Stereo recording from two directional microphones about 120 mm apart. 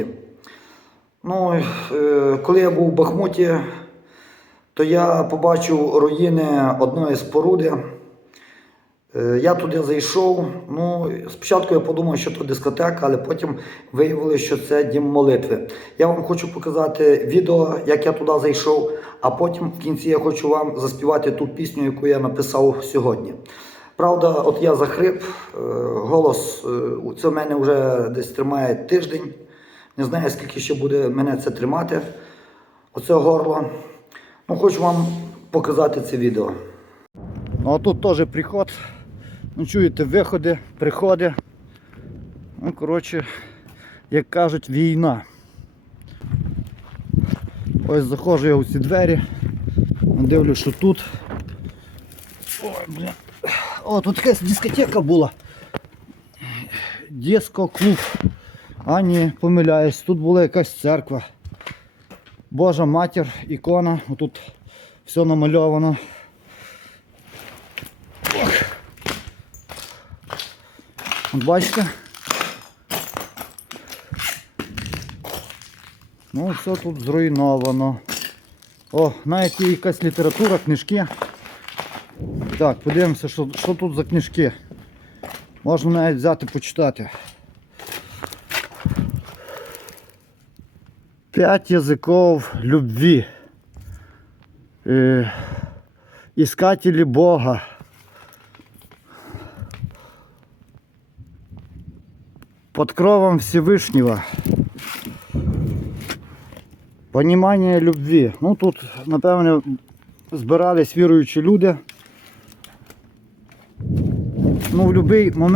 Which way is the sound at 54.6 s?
45° left (ahead or behind).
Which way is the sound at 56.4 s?
45° left (ahead or behind).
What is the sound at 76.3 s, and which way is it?
Speech, 25° left (ahead or behind).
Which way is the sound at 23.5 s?
15° right (ahead or behind).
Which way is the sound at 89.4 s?
15° left (ahead or behind).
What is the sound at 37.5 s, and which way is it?
Speech, 20° left (ahead or behind).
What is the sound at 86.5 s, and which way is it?
Speech, 65° left (ahead or behind).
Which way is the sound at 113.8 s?
5° left (ahead or behind).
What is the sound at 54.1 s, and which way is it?
Speech, 30° left (ahead or behind).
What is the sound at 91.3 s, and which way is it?
Speech, 20° left (ahead or behind).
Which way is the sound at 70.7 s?
25° left (ahead or behind).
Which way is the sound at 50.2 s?
50° left (ahead or behind).